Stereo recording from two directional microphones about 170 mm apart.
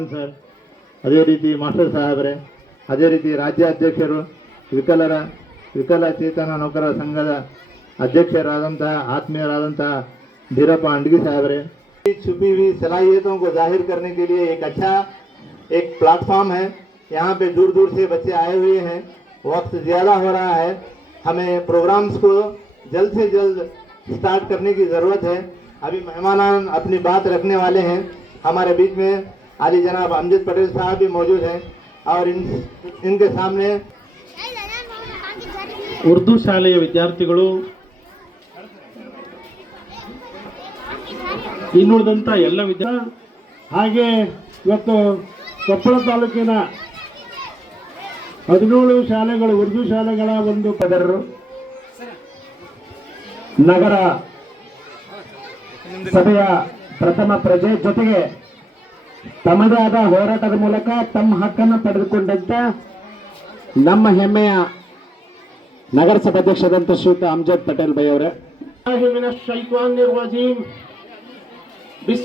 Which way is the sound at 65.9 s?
30° left (ahead or behind).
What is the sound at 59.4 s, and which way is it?
A man's voice, 10° right (ahead or behind).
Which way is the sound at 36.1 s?
15° left (ahead or behind).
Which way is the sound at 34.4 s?
20° right (ahead or behind).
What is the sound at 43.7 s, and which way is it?
A man's voice, 5° right (ahead or behind).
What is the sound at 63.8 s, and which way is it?
Speech, 20° left (ahead or behind).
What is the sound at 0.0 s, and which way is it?
A man's voice, 15° left (ahead or behind).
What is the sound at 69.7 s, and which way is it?
A man's voice, 20° right (ahead or behind).